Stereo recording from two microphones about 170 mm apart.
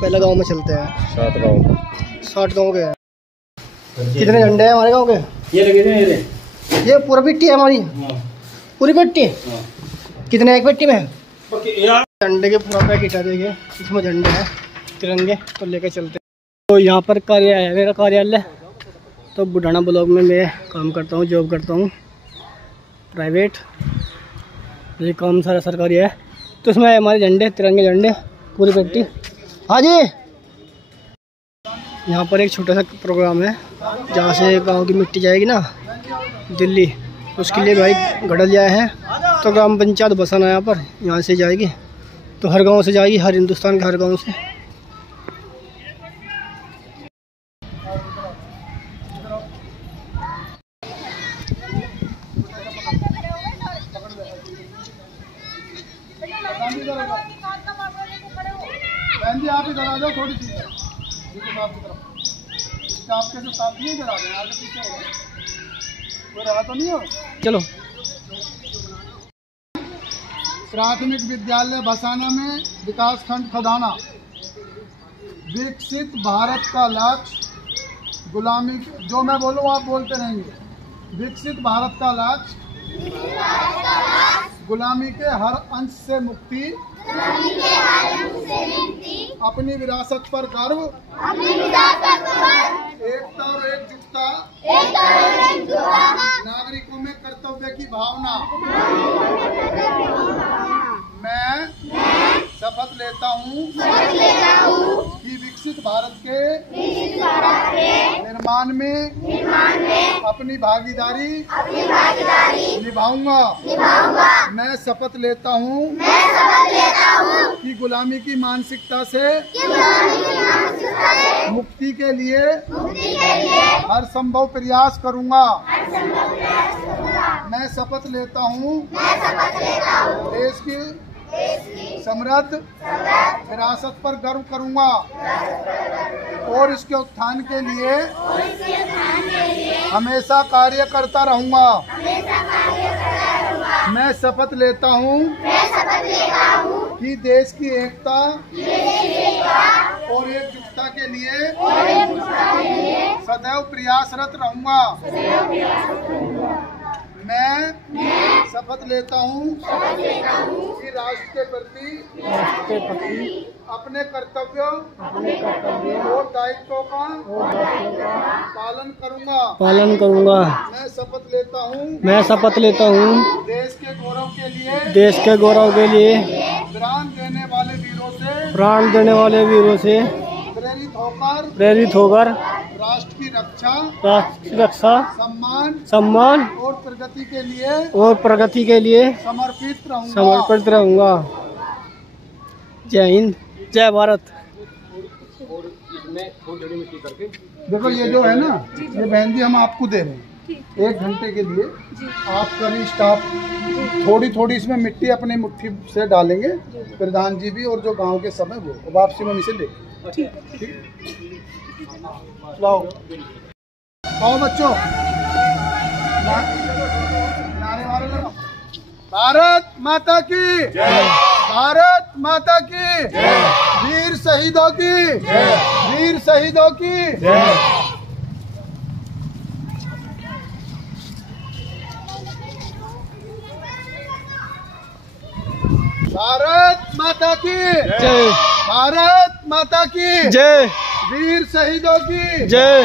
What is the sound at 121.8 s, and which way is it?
Speech, 90° right.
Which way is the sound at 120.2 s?
5° right (ahead or behind).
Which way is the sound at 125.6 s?
40° left (ahead or behind).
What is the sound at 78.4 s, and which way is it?
Speech, 20° right (ahead or behind).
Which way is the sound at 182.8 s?
55° left (ahead or behind).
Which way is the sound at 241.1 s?
85° right.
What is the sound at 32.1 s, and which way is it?
A man's voice, 5° left (ahead or behind).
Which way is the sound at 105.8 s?
35° right (ahead or behind).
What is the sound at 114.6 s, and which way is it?
Speech, 85° right.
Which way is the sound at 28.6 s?
20° left (ahead or behind).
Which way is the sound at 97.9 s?
35° right (ahead or behind).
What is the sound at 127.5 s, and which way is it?
Speech, 50° right (ahead or behind).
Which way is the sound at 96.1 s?
Centre (ahead or behind).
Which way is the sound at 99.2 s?
60° left (ahead or behind).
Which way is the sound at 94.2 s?
90° right.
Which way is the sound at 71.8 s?
30° right (ahead or behind).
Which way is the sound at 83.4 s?
20° left (ahead or behind).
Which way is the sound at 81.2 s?
30° right (ahead or behind).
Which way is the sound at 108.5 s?
25° right (ahead or behind).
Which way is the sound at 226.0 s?
30° left (ahead or behind).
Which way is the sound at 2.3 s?
5° right (ahead or behind).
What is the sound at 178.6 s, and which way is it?
A man's voice, centre (ahead or behind).